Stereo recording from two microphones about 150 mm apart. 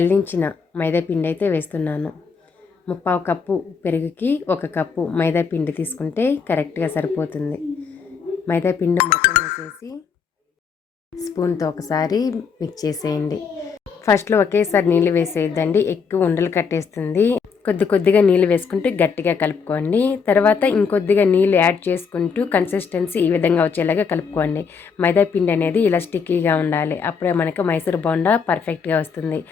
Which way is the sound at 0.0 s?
15° left (ahead or behind).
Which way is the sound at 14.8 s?
15° left (ahead or behind).